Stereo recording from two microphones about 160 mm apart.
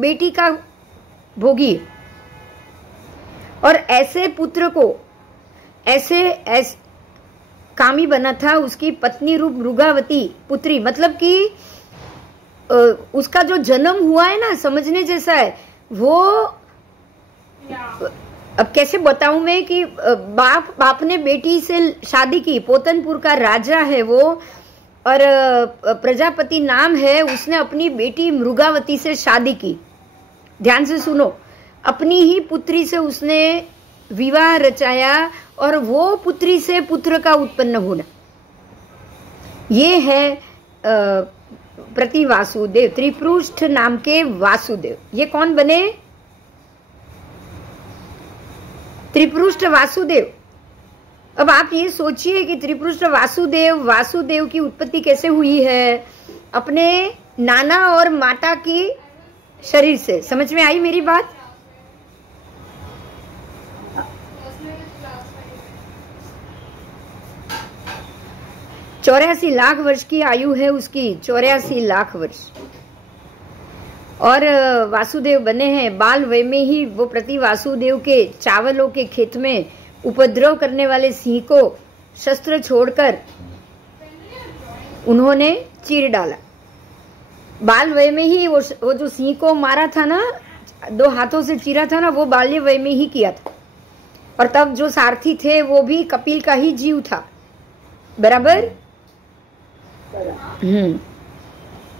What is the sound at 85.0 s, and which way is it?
A woman's voice, 15° right (ahead or behind).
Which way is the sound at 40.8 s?
15° right (ahead or behind).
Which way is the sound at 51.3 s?
15° right (ahead or behind).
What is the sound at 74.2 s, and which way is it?
A woman's voice, 15° right (ahead or behind).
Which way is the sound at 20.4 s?
15° right (ahead or behind).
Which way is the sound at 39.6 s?
15° right (ahead or behind).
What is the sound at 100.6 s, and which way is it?
Speech, 5° right (ahead or behind).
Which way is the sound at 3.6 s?
15° right (ahead or behind).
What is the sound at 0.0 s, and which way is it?
A woman's voice, 15° right (ahead or behind).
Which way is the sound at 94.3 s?
15° right (ahead or behind).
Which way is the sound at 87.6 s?
15° right (ahead or behind).